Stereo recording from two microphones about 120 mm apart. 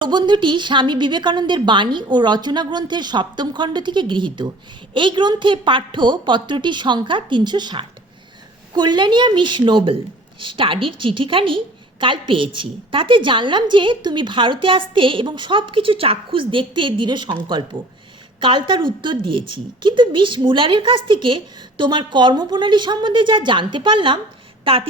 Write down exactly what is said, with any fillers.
প্রবন্ধটি স্বামী বিবেকানন্দের বাণী ও রচনা গ্রন্থের সপ্তম খণ্ড থেকে গৃহীত। এই গ্রন্থে পাঠ্য পত্রটির সংখ্যা তিনশো ষাট। কল্যাণিয়া মিস নোবেল, স্টাডির চিঠিখানি কাল পেয়েছি। তাতে জানলাম যে তুমি ভারতে আসতে এবং সব কিছু চাক্ষুষ দেখতে দৃঢ় সংকল্প। কাল তার উত্তর দিয়েছি, কিন্তু মিস মুলারের কাছ থেকে তোমার কর্মপ্রণালী সম্বন্ধে যা জানতে পারলাম তাতে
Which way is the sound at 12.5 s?
45° right (ahead or behind).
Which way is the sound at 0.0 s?
40° right (ahead or behind).